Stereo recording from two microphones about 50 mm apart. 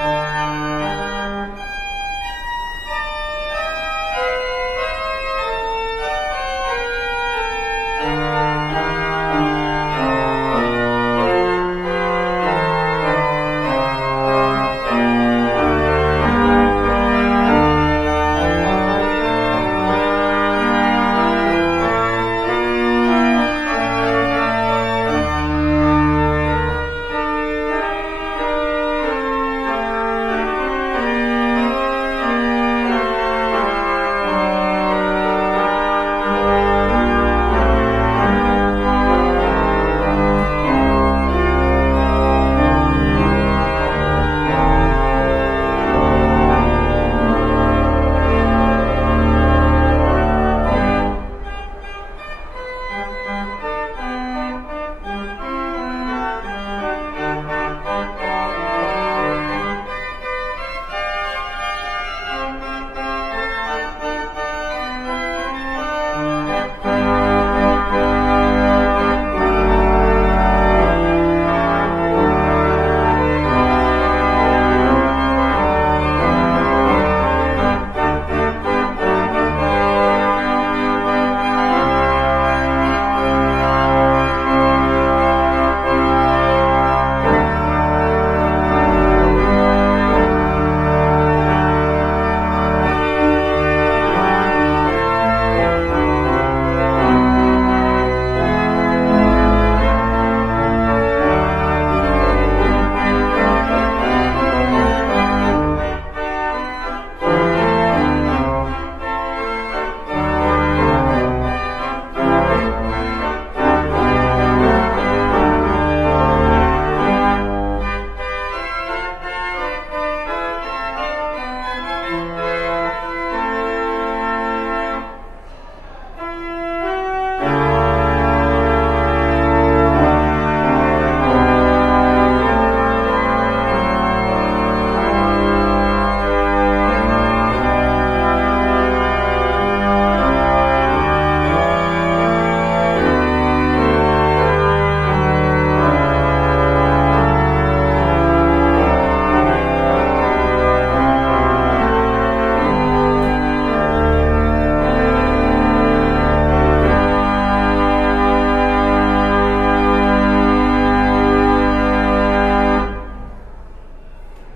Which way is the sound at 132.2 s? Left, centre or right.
Left.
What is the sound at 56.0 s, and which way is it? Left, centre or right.
Organ, centre.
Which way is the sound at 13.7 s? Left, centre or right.
Centre.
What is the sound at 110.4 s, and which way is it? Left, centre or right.
Organ, centre.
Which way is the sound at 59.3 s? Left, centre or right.
Left.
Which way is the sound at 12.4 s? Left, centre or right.
Centre.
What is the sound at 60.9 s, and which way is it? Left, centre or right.
Organ, left.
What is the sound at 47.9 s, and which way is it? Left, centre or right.
Music, centre.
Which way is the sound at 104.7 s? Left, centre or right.
Centre.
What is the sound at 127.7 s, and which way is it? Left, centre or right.
Organ, left.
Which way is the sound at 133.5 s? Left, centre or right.
Centre.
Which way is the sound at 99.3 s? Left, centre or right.
Centre.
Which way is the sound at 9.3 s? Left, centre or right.
Centre.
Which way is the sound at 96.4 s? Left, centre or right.
Centre.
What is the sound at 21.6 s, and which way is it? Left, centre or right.
Organ, centre.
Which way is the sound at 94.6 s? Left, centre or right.
Left.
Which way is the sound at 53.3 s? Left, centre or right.
Left.